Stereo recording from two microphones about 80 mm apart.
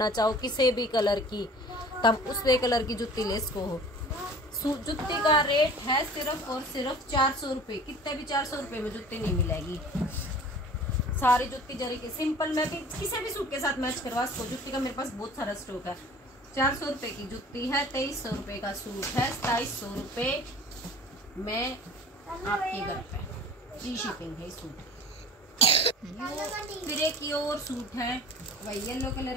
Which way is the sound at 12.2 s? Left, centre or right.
Left.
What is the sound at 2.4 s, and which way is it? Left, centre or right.
A woman's voice, left.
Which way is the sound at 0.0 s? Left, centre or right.
Left.